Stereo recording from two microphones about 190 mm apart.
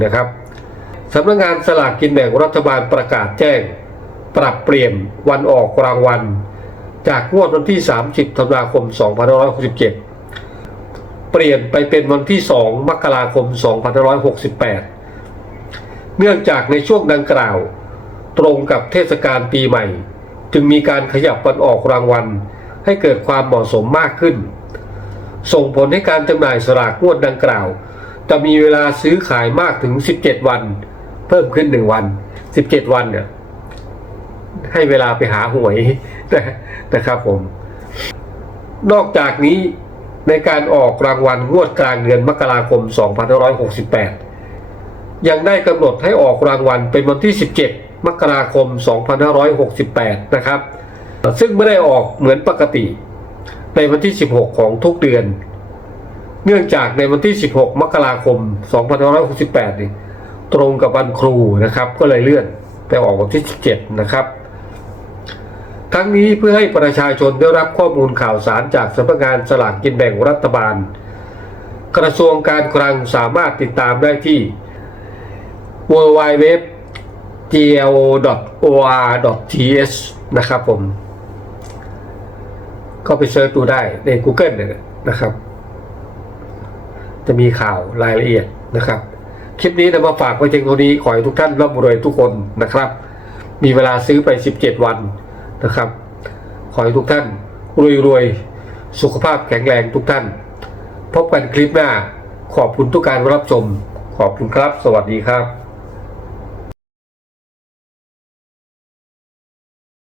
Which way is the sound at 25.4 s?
5° left (ahead or behind).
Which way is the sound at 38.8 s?
5° left (ahead or behind).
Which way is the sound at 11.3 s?
5° left (ahead or behind).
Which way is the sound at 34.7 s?
5° left (ahead or behind).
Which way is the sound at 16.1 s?
5° left (ahead or behind).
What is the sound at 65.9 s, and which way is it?
Vehicle, 5° left (ahead or behind).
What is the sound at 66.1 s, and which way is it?
A man's voice, 5° left (ahead or behind).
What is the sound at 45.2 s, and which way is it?
A man's voice, 5° left (ahead or behind).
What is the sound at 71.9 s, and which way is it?
A man's voice, 5° left (ahead or behind).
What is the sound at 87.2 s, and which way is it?
A man's voice, 5° left (ahead or behind).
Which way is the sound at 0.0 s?
5° left (ahead or behind).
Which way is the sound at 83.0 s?
5° left (ahead or behind).